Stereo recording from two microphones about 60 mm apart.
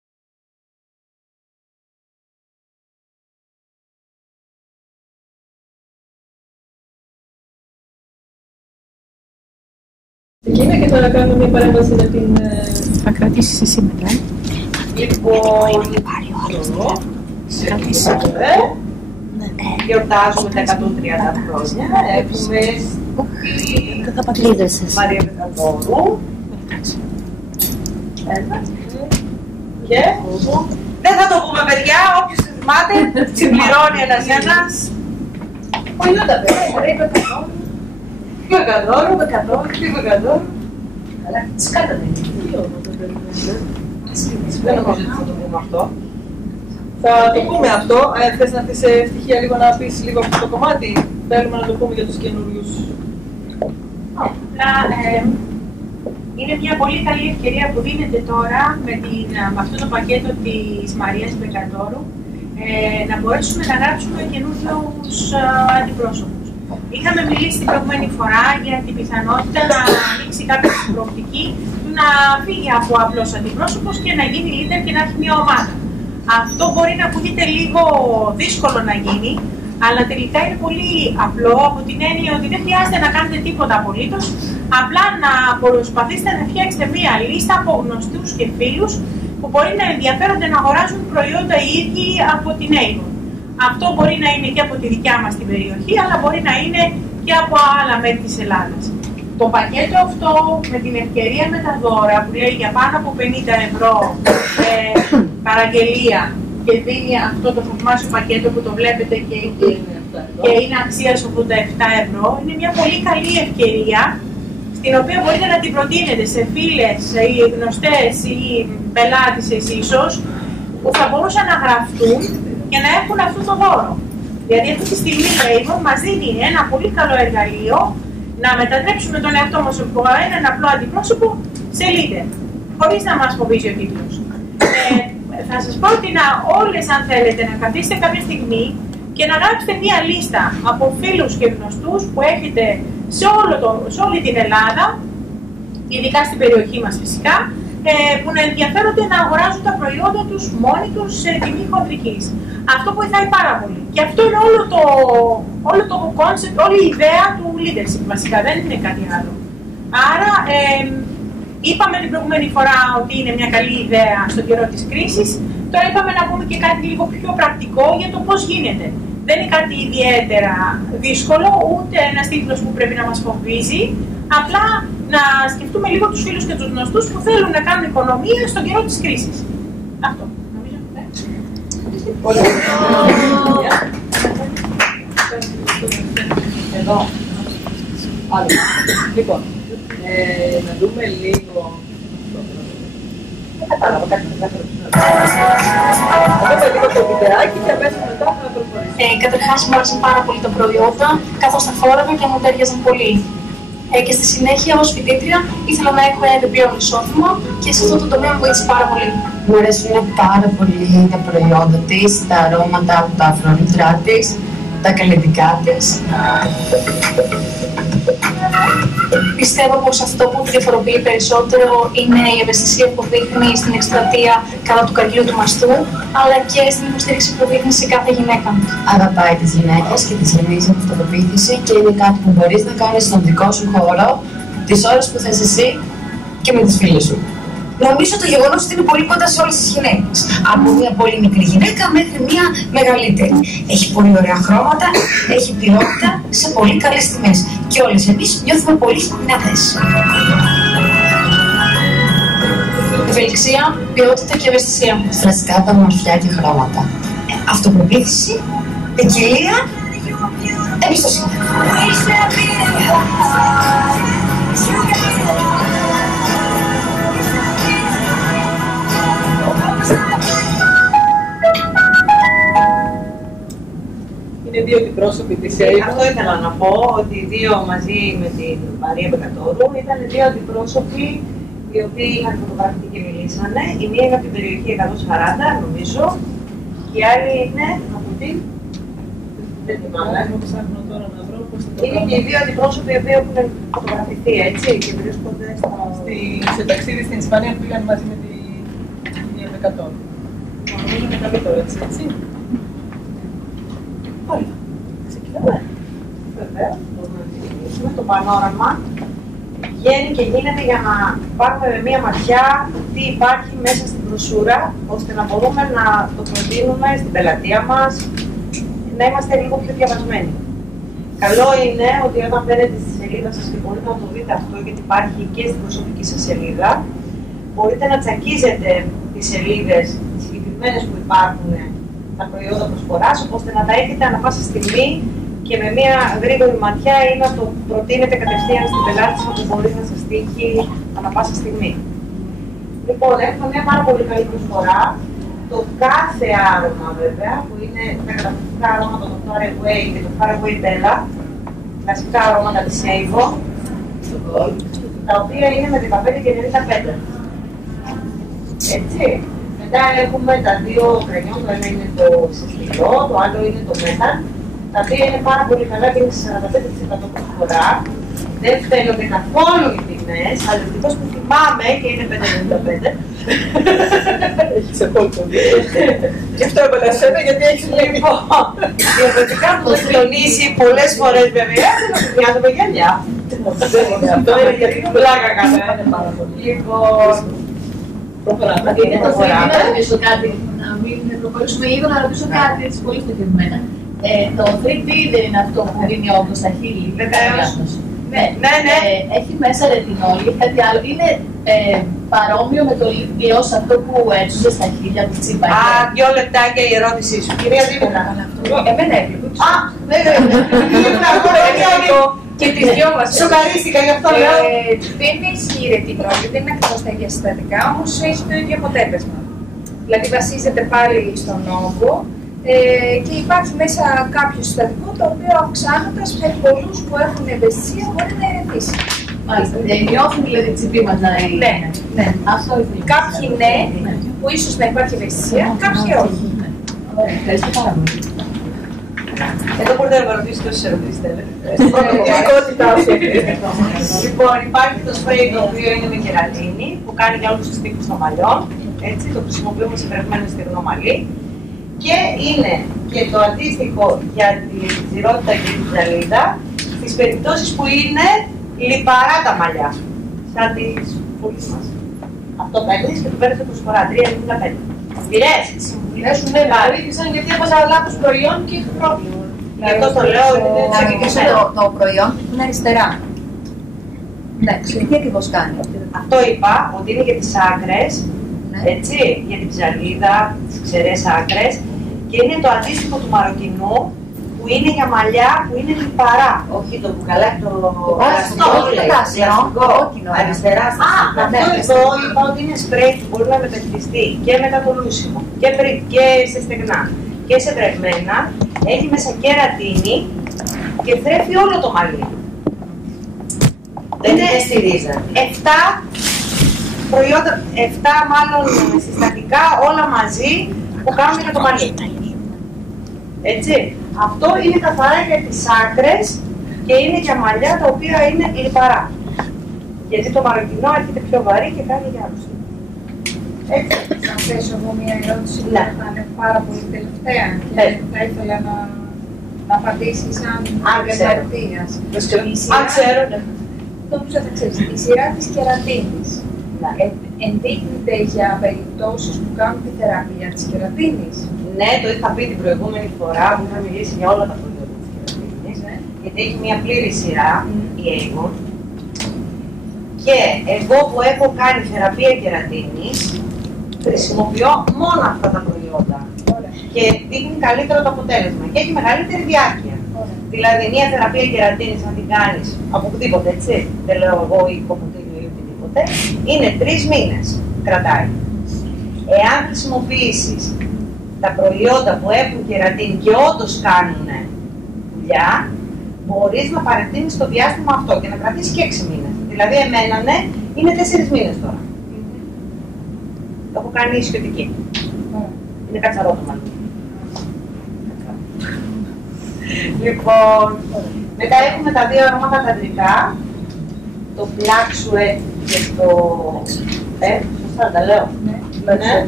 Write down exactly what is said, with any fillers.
Εκείνα και τώρα κάνουμε μια παρέμβαση για την... Θα κρατήσεις εσύ μετά. Λοιπόν, γιορτάζουμε τα εκατόν τριάντα χρόνια. Έχουμε στη Μαρία Πετραδόρου. Και δεν θα το πούμε, παιδιά, όποιος το θυμάται, συμπληρώνει ένας-ένας. Πολύ ωραία, παιδιά, πιο εκατόρου, εκατόρου, πιο εκατόρου. Αλλά τις κάτατε. Δεν νομίζω ότι θα το πούμε αυτό. Θα το πούμε αυτό. Θες να πεις στοιχεία λίγο, να πεις λίγο από το κομμάτι. Θέλουμε να το πούμε για τους καινούριους. Είναι μια πολύ καλή ευκαιρία που δίνεται τώρα με, την, με αυτό το πακέτο της Μαρίας Πετραδόρου ε, να μπορέσουμε να γράψουμε καινούριους αντιπρόσωπους. Είχαμε μιλήσει την προηγούμενη φορά για την πιθανότητα να ανοίξει κάποια προοπτική να φύγει από απλός αντιπρόσωπος και να γίνει leader και να έχει μια ομάδα. Αυτό μπορεί να ακούγεται λίγο δύσκολο να γίνει, αλλά τελικά είναι πολύ απλό από την έννοια ότι δεν χρειάζεται να κάνετε τίποτα απολύτως, απλά να προσπαθήσετε να φτιάξετε μια λίστα από γνωστούς και φίλους που μπορεί να ενδιαφέρονται να αγοράζουν προϊόντα οι ίδιοι από την Avon. Αυτό μπορεί να είναι και από τη δικιά μας την περιοχή, αλλά μπορεί να είναι και από άλλα μέρη της Ελλάδας. Το πακέτο αυτό με την ευκαιρία με τα δώρα που λέει για πάνω από πενήντα ευρώ ε, παραγγελία και δίνει αυτό το θαυμάσιο πακέτο που το βλέπετε και, και είναι αξίας ογδόντα επτά ευρώ, είναι μια πολύ καλή ευκαιρία στην οποία μπορείτε να την προτείνετε σε φίλες ή γνωστές ή πελάτησες ίσως που θα μπορούσαν να γραφτούν και να έχουν αυτό το δώρο. Γιατί αυτή τη στιγμή η Avon μας δίνει ένα πολύ καλό εργαλείο να μετατρέψουμε τον εαυτό μας από έναν απλό αντιπρόσωπο σε leader, χωρίς να μας φοβίζει ο τίτλος. Ε, θα σας πρότεινα όλες, αν θέλετε, να καθίσετε κάποια στιγμή και να γράψετε μία λίστα από φίλους και γνωστούς που έχετε σε, όλο το, σε όλη την Ελλάδα, ειδικά στην περιοχή μας φυσικά, ε, που να ενδιαφέρονται να αγοράζουν τα προϊόντα τους μόνοι τους σε τιμή χοντρικής. Αυτό βοηθάει πάρα πολύ. Και αυτό είναι όλο το, όλο το concept, όλη η ιδέα του leadership βασικά, δεν είναι κάτι άλλο. Άρα, ε, Είπαμε την προηγούμενη φορά ότι είναι μια καλή ιδέα στον καιρό της κρίσης. Τώρα είπαμε να πούμε και κάτι λίγο πιο πρακτικό για το πώς γίνεται. Δεν είναι κάτι ιδιαίτερα δύσκολο, ούτε ένας τίτλος που πρέπει να μας φοβίζει. Απλά να σκεφτούμε λίγο τους φίλους και τους γνωστούς που θέλουν να κάνουν οικονομία στον καιρό της κρίσης. Αυτό. Νομίζω. Εδώ. Λοιπόν, ε, να δούμε λίγο. Δεν κατάλαβα κάτι να κάνω. Να δούμε λίγο το βιντεάκι και αμέσως μετά θα προχωρήσουμε. Ε, καταρχάς μου άρεσαν πάρα πολύ τα προϊόντα, καθώς τα φόραγα και μου ταιριάζαν πολύ. Ε, και στη συνέχεια, ως φοιτήτρια, ήθελα να έχω ένα επιπλέον εισόδημα και σε αυτό το τομέα μου βοήθησε πάρα πολύ. Μου αρέσουν πάρα πολύ τα προϊόντα της, τα αρώματα από τα αφρολούτρά της, τα καλλιτικά της. Πιστεύω πως αυτό που τη διαφοροποιεί περισσότερο είναι η ευαισθησία που δείχνει στην εκστρατεία κατά του καρκίνου του μαστού, αλλά και στην υποστήριξη που δείχνει σε κάθε γυναίκα. Αγαπάει τις γυναίκες και τις γεμίζει από αυτοπεποίθηση και είναι κάτι που μπορείς να κάνεις στον δικό σου χώρο, τις ώρες που θες εσύ και με τις φίλες σου. Νομίζω το γεγονός ότι είναι πολύ κοντά σε όλες τις γυναίκες. Από μια πολύ μικρή γυναίκα μέχρι μια μεγαλύτερη. Έχει πολύ ωραία χρώματα, έχει ποιότητα σε πολύ καλές τιμές. Και όλες εμείς νιώθουμε πολύ δυνατές. Ευελιξία, ποιότητα και ευαισθησία. Φρασκά τα ομορφιά και χρώματα. Αυτοπεποίθηση, ποικιλία, εμπιστοσύνη. Είναι δύο αντιπρόσωποι της ΕΕΠ. Αυτό ήθελα να πω, ότι οι δύο μαζί με την Μαρία Μπεκατόρου ήταν δύο αντιπρόσωποι οι οποίοι είχαν φωτογραφηθεί και μιλήσανε. Η μία είναι από την περιοχή εκατόν σαράντα, νομίζω, και η άλλη είναι από την. Δεν θυμάμαι. Είναι και οι δύο αντιπρόσωποι οι οποίοι έχουν φωτογραφηθεί, έτσι, και βρίσκονται στο... Στη... σε ταξίδι στην Ισπανία που πήγαν μαζί με την Μαρία Μπεκατόρου. Vamos a capitolo, sì, sì. Poi, se κοιτάμε, βεβαίως, μπορούμε να δημιουργήσουμε το πανόραμα. Βγαίνει και γίνεται για να πάρουμε με μία ματιά τι υπάρχει μέσα στην μπροσούρα, ώστε να μπορούμε να το προτείνουμε στην πελατεία μας, να είμαστε λίγο πιο διαβασμένοι. Καλό είναι ότι όταν μπαίνετε στη σελίδα σας και μπορείτε να το δείτε αυτό, γιατί υπάρχει και στην προσωπική σας σελίδα, μπορείτε να τσακίζετε τις σελίδες συγκεκριμένες που υπάρχουν τα προϊόντα προσφοράς, ώστε να τα έχετε ανά πάσα στιγμή και με μια γρήγορη ματιά ή να το προτείνετε κατευθείαν στην πελάτηση που μπορεί να σας τύχει ανά πάσα στιγμή. Λοιπόν, έχουμε μια πάρα πολύ καλή προσφορά. Το κάθε άρωμα βέβαια, που είναι τα καταπληκτικά αρώματα του Far Away και το Far Away Bella, κλασικά αρώματα της Avon, τα οποία είναι με δεκαπέντε και ενενήντα πέντε. Έτσι. Μετά έχουμε τα δύο κρανιόν, το ένα είναι το συστηλό, το άλλο είναι το metal, τα οποία είναι πάρα πολύ καλά και είναι σε σαράντα πέντε τοις εκατό προσφορά. Δεν φαίνονται καθόλου οι τιμές, αλλά ευτυχώς που θυμάμαι και είναι πέντε ενενήντα πέντε. Έχεις απόλυτο δίκιο. Και αυτό έπρεπε να σένα γιατί έχεις λίγο. Διαφορετικά που το χρονίσει πολλές φορές βέβαια, δεν θα χρειάζομαι γυαλιά. Αυτό είναι γιατί πλάκα κανένα. Λοιπόν, προχωράμε. Είναι το θέμα να ρωτήσω κάτι, να μην προχωρήσουμε λίγο, να ρωτήσω κάτι έτσι πολύ συγκεκριμένα. Το θρι ντι δεν είναι αυτό που δίνει όντως στα χείλη. Ναι, ναι, ναι. Ε, έχει μέσα ρετινόλη, κάτι άλλο. Είναι ε, παρόμοιο με το lip gloss αυτό που έψουζε στα χείλια που τσίπαγε. Α, δύο λεπτάκια η ερώτησή σου. Κυρία Δήμητρα. Εμένα έκλειπε. Α, ναι, ναι. Και τις δυο μας. Σοκαρίστηκα γι' αυτό λέω. Δεν έχει ρετινόλη, δεν είναι ακριβώς τα ίδια συστατικά, όμως έχει το ίδιο αποτέλεσμα. Δηλαδή βασίζεται πάλι στον όγκο. Ε, και υπάρχει μέσα κάποιο συστατικό το οποίο αυξάνοντας σε πολλούς που έχουν ευαισθησία μπορεί να ερεθίσει. Μάλιστα, νιώθουν δηλαδή τσιπήματα. Ναι, ναι. Αυτό είναι. Κάποιοι ναι, ναι, που ίσως να υπάρχει ευαισθησία, κάποιοι όχι. Ωραία, ευχαριστώ πάρα πολύ. Εδώ μπορείτε να με ρωτήσετε όσες ερωτήσεις θέλετε. Στην πραγματικότητά σου. Λοιπόν, υπάρχει το σπρέι το οποίο είναι με κερατίνη, που κάνει για όλους τους τύπους των μαλλιών. Έτσι, το χρησιμοποιούμε σε βρεγμένο στεγνό μαλλί. Και είναι και το αντίστοιχο για τη τζιρότητα και την τζαλίδα στις περιπτώσεις που είναι λιπαρά τα μαλλιά, σαν τις πουλής μας. Αυτό παίρνεις και το παίρνεις το προσφορά, τρία ενενήντα πέντε. Πειρές, συμβουλεύσουν με βαρύθησαν γιατί έβαζα λάθος προϊόν και είχε πρόβλημα. Γι' αυτό το λέω ότι είναι εξαγγελισμένο. Το προϊόν είναι αριστερά. Εντάξει, τι ακριβώς κάνει. Αυτό είπα, ότι είναι για τις άκρες, έτσι, για την ψαλίδα, τις ξερές άκρες. Και είναι το αντίστοιχο του μαροκινού που είναι για μαλλιά που είναι λιπαρά. Όχι το μπουκαλάκι, το πλαστικό, αριστερά. Α, αυτό εδώ είπα ότι είναι σπρέι που μπορεί να μεταχειριστεί και μετά το λούσιμο και, και σε στεγνά και σε βρεγμένα. Έχει μέσα κερατίνη και θρέφει όλο το μαλλί. Δεν είναι στη ρίζα. Εφτά προϊόντα, εφτά μάλλον συστατικά όλα μαζί που κάνουν για το μαλλί. Έτσι. Αυτό είναι καθαρά για τις άκρες και είναι για μαλλιά τα οποία είναι λιπαρά. Γιατί το μαροκινό έρχεται πιο βαρύ και κάνει για άλλους. Έτσι. Θα θέσω εγώ μια ερώτηση που θα είναι πάρα πολύ τελευταία και θα ήθελα να, να απαντήσεις αν κερατίνας. Αν ξέρω. Νομίζω θα ξέρεις. Η σειρά της κερατίνης ενδείκνυται για περιπτώσεις που κάνουν τη θεραπεία της κερατίνης. Ναι, το είχα πει την προηγούμενη φορά που είχα μιλήσει για όλα τα προϊόντα της κερατίνης. Ναι. Γιατί έχει μια πλήρη σειρά, mm. η Avon. Και εγώ που έχω κάνει θεραπεία κερατίνης, χρησιμοποιώ μόνο αυτά τα προϊόντα. Ωραία. Και δείχνει καλύτερο το αποτέλεσμα και έχει μεγαλύτερη διάρκεια. Ωραία. Δηλαδή, μια θεραπεία κερατίνης να την κάνεις από οπουδήποτε, έτσι, δεν λέω εγώ ή κομμωτήριο ή οτιδήποτε, είναι τρεις μήνες κρατάει. Εάν χρησιμοποιήσεις τα προϊόντα που έχουν κερατίνη και όντως κάνουν δουλειά, μπορείς να παρετείνεις το διάστημα αυτό και να κρατήσεις και έξι μήνες. Δηλαδή, εμένα ναι, είναι τέσσερις μήνες τώρα. Το έχω κάνει ισιωτική. Είναι κατσαρό το μαλλί. Λοιπόν, μετά έχουμε τα δύο αρώματα ταντρικά, το Black Sweat και το... Ε, σωστά τα λέω. Ναι.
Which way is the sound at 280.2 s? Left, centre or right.
Centre.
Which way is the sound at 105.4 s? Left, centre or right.
Centre.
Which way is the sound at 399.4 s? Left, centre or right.
Right.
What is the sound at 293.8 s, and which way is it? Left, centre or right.
Speech, centre.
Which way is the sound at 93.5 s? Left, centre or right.
Centre.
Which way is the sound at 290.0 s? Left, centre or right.
Centre.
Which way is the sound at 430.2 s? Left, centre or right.
Right.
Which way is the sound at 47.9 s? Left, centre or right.
Centre.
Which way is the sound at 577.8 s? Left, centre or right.
Centre.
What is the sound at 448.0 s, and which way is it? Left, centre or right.
Speech, centre.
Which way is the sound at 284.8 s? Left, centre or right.
Centre.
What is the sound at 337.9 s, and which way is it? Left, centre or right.
A woman's voice, centre.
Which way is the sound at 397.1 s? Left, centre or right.
Right.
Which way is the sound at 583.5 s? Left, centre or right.
Centre.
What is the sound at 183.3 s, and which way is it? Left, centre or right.
Speech, right.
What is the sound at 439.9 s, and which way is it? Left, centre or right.
Speech, centre.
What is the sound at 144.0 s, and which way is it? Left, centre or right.
A woman's voice, centre.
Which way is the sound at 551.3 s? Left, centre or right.
Centre.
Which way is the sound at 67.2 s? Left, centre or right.
Centre.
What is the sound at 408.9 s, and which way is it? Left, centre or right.
A woman's voice, centre.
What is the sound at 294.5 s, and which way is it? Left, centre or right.
Speech, centre.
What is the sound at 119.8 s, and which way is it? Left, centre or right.
Speech, centre.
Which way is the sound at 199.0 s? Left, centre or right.
Centre.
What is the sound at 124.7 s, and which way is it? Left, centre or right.
Speech, centre.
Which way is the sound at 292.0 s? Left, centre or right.
Centre.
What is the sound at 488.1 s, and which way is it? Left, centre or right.
A man's voice, centre.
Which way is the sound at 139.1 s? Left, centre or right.
Centre.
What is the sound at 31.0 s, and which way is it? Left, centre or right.
A woman's voice, centre.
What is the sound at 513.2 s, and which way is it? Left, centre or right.
A woman's voice, centre.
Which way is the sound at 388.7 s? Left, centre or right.
Right.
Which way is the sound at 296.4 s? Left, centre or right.
Centre.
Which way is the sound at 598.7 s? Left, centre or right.
Centre.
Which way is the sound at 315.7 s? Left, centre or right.
Centre.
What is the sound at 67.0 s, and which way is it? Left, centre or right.
A woman's voice, right.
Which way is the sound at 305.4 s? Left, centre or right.
Centre.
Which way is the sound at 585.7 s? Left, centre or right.
Centre.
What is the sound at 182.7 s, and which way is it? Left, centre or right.
Music, right.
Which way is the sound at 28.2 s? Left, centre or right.
Right.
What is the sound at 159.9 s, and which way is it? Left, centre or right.
A woman's voice, centre.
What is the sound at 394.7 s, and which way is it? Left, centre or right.
A woman's voice, right.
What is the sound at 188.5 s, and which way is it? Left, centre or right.
Speech, left.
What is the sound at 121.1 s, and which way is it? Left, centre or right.
A woman's voice, centre.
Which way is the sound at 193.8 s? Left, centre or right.
Centre.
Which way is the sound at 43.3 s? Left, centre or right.
Left.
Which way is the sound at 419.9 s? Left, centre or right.
Centre.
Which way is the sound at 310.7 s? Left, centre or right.
Right.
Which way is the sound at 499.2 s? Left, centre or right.
Centre.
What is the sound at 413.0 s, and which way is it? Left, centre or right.
A woman's voice, centre.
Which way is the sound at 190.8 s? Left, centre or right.
Centre.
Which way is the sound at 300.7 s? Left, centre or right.
Right.